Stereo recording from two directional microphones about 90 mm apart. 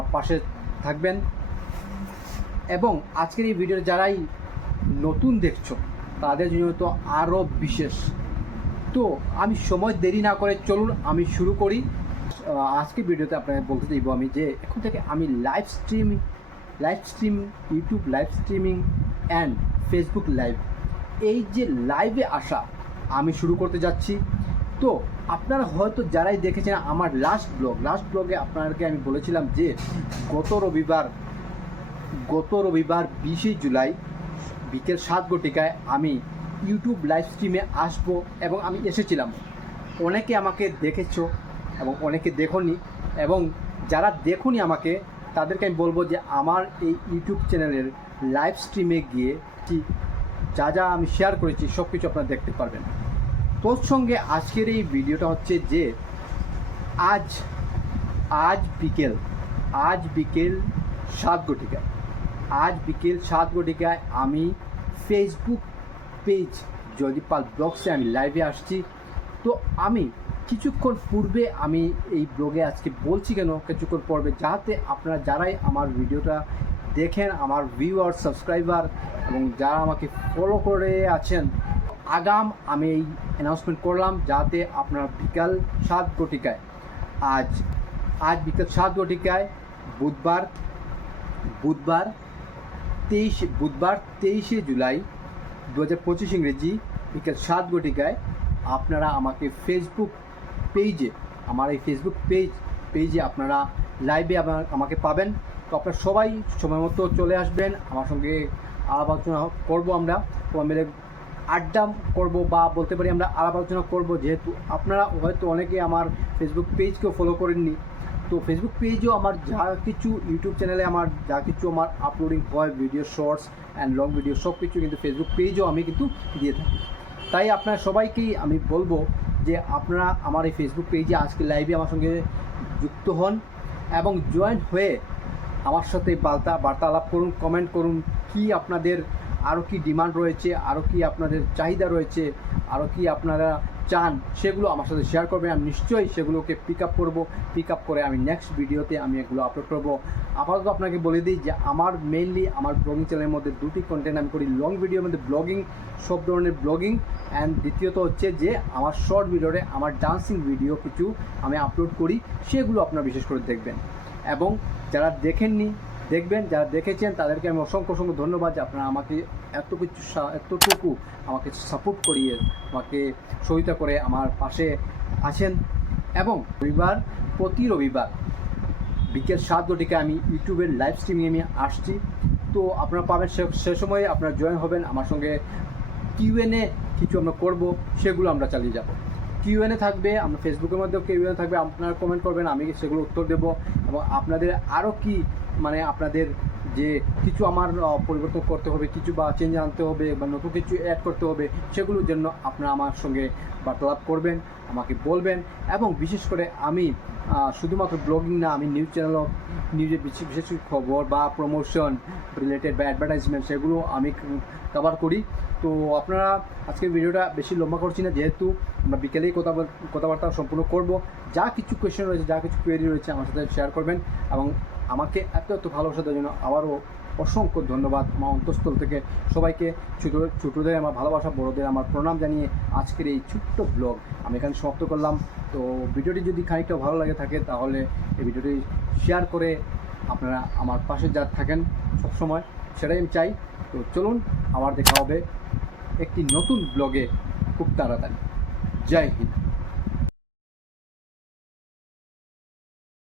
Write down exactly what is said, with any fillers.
পাশে থাকবেন। এবং আজকের এই ভিডিও যারাই নতুন দেখছো তাদের জন্য তো আরও বিশেষ। তো আমি সময় দেরি না করে চলুন আমি শুরু করি। আজকে ভিডিওতে আপনাকে বলতে চাইব আমি যে এখন থেকে আমি live stream live stream YouTube live streaming and Facebook live, এই যে লাইভে আসা আমি শুরু করতে যাচ্ছি। তো আপনারা হয়তো যারাই দেখেছেন আমার লাস্ট ব্লগ লাস্ট ব্লগে আপনাদেরকে আমি বলেছিলাম যে গত রবিবার গত রবিবার বিশে জুলাই বিকেল সাত ঘটিকায় আমি ইউটিউব লাইভ স্ট্রিমে আসব এবং আমি এসেছিলাম। অনেকে আমাকে দেখেছো এবং অনেকে দেখোনি, এবং যারা দেখোনি আমাকে তাদেরকে আমি বলবো যে আমার এই ইউটিউব চ্যানেলের লাইভ স্ট্রিমে গিয়ে যা যা আমি শেয়ার করেছি সব কিছু আপনারা দেখতে পারবেন। তোর সঙ্গে আজকের এই ভিডিওটা হচ্ছে যে আজ আজ বিকেল আজ বিকেল সাত ঘটিকায় আজ বিকেল সাত ঘটিকায় আমি ফেসবুক পেজ জয়দীপ ব্লগসে আমি লাইভে আসছি। তো আমি কিছুক্ষণ পূর্বে আমি এই ব্লগে আজকে বলছি কেন কিছুক্ষণ পূর্বে, যাতে আপনারা যারাই আমার ভিডিওটা দেখেন, আমার ভিউয়ার সাবস্ক্রাইবার এবং যারা আমাকে ফলো করে আছেন, আগাম আমি এই অ্যানাউন্সমেন্ট করলাম যাতে আপনারা বিকাল সাত ঘটিকায় আজ আজ বিকাল সাত ঘটিকায় বুধবার বুধবার তেইশ বুধবার তেইশে জুলাই দু হাজার পঁচিশ ইংরেজি বিকেল সাত ঘটিকায় আপনারা আমাকে ফেসবুক পেজে আমার এই ফেসবুক পেজ পেজে আপনারা লাইভে আপনার আমাকে পাবেন। তো আপনারা সবাই সময় মতো চলে আসবেন, আমার সঙ্গে আলাপ আলোচনা করবো, আমরা সবাই মিলে আড্ডা করবো বা বলতে পারি আমরা আলাপ আলোচনা করবো। যেহেতু আপনারা হয়তো অনেকে আমার ফেসবুক পেজকেও ফলো করেননি, তো ফেসবুক পেজেও আমার যা কিছু ইউটিউব চ্যানেলে আমার যা কিছু আমার আপলোডিং হয় video shorts and long video সব কিছু কিন্তু ফেসবুক পেজেও আমি কিন্তু দিয়ে থাকি। তাই আপনারা সবাইকেই আমি বলবো যে আপনারা আমার এই ফেসবুক পেজে আজকে লাইভে আমার সঙ্গে যুক্ত হন এবং জয়েন হয়ে আমার সাথে বার্তা বার্তালাপ করুন, কমেন্ট করুন, কি আপনাদের আরও কি ডিমান্ড রয়েছে, আরও কি আপনাদের চাহিদা রয়েছে, আরও কি আপনারা চান সেগুলো আমার সাথে শেয়ার করবেন। আমি নিশ্চয়ই সেগুলোকে পিক আপ করবো, পিক আপ করে আমি নেক্সট ভিডিওতে আমি এগুলো আপলোড করবো। আপাতত আপনাকে বলে দিই যে আমার মেইনলি আমার ব্লগিং চ্যানেলের মধ্যে দুটি কন্টেন্ট আমি করি, লং ভিডিওর মধ্যে ব্লগিং, সব ধরনের ব্লগিং, অ্যান্ড দ্বিতীয়ত হচ্ছে যে আমার শর্ট ভিডিওতে আমার ডান্সিং ভিডিও কিছু আমি আপলোড করি, সেগুলো আপনারা বিশেষ করে দেখবেন। এবং যারা দেখেননি দেখবেন, যারা দেখেছেন তাদেরকে আমি অসংখ্য অসংখ্য ধন্যবাদ যে আপনারা আমাকে এত কিছু এতটুকু আমাকে সাপোর্ট করিয়ে আমাকে সহায়তা করে আমার পাশে আছেন। এবং রবিবার প্রতি রবিবার বিকেল সাত ঘটিকায় আমি ইউটিউবের লাইভ স্ট্রিমিংয়ে আমি আসছি। তো আপনারা পাবেন, সে সময়ে আপনারা জয়েন হবেন, আমার সঙ্গে কিউএনএ কিছু আমরা করব, সেগুলো আমরা চালিয়ে যাব। কিউএনএ থাকবে, আমরা ফেসবুকের মধ্যেও কিউএনএ থাকবে, আপনারা কমেন্ট করবেন, আমি সেগুলো উত্তর দেব। এবং আপনাদের আরও কি মানে আপনাদের যে কিছু আমার পরিবর্তন করতে হবে, কিছু বা চেঞ্জ আনতে হবে বা নতুন কিছু অ্যাড করতে হবে, সেগুলোর জন্য আপনারা আমার সঙ্গে বার্তালাপ করবেন, আমাকে বলবেন। এবং বিশেষ করে আমি শুধুমাত্র ব্লগিং না, আমি নিউজ চ্যানেলও নিউজের বিশেষ বিশেষ খবর বা প্রমোশন রিলেটেড বা অ্যাডভার্টাইজমেন্ট সেগুলো আমি কভার করি। তো আপনারা আজকের ভিডিওটা বেশি লম্বা করছি না, যেহেতু আমরা বিকেলেই কথা কথাবার্তা সম্পূর্ণ করব। যা কিছু কোয়েশ্চেন রয়েছে, যা কিছু কোয়েরি রয়েছে আমার সাথে শেয়ার করবেন। এবং আমাকে এত এত ভালোবাসা দেওয়ার জন্য আবারও অসংখ্য ধন্যবাদ আমার অন্তঃস্থল থেকে সবাইকে। ছোটো ছোটোদের আমার ভালোবাসা, বড়োদের আমার প্রণাম জানিয়ে আজকের এই ছোট্ট ব্লগ আমি এখানে সমাপ্ত করলাম। তো ভিডিওটি যদি খানিকটা ভালো লাগে থাকে তাহলে এই ভিডিওটি শেয়ার করে আপনারা আমার পাশে যা থাকেন সবসময়, সেটাই আমি চাই। তো চলুন, আবার দেখা হবে একটি নতুন ব্লগে খুব তাড়াতাড়ি। জয় হিন্দ।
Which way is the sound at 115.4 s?
25° right (ahead or behind).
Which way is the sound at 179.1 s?
25° right (ahead or behind).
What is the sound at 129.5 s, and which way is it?
Speech, 25° right (ahead or behind).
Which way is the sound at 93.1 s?
20° right (ahead or behind).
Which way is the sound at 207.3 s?
25° right (ahead or behind).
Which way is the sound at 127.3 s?
20° right (ahead or behind).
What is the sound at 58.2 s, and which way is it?
Speech, 20° right (ahead or behind).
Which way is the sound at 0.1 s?
20° right (ahead or behind).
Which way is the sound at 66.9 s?
20° right (ahead or behind).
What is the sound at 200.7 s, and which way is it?
Speech, 20° right (ahead or behind).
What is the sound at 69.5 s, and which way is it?
Speech, 25° right (ahead or behind).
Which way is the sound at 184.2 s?
20° right (ahead or behind).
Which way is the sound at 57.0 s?
25° right (ahead or behind).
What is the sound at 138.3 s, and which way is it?
Speech, 25° right (ahead or behind).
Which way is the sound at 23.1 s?
30° right (ahead or behind).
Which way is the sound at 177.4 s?
20° right (ahead or behind).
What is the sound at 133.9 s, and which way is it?
Speech, 20° right (ahead or behind).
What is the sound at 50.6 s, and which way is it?
Speech, 25° right (ahead or behind).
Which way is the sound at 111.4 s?
25° right (ahead or behind).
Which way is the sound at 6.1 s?
25° right (ahead or behind).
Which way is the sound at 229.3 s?
25° right (ahead or behind).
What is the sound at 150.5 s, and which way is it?
Speech, 25° right (ahead or behind).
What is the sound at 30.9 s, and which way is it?
Speech, 20° right (ahead or behind).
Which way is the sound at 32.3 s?
20° right (ahead or behind).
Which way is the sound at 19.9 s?
25° right (ahead or behind).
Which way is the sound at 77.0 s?
20° right (ahead or behind).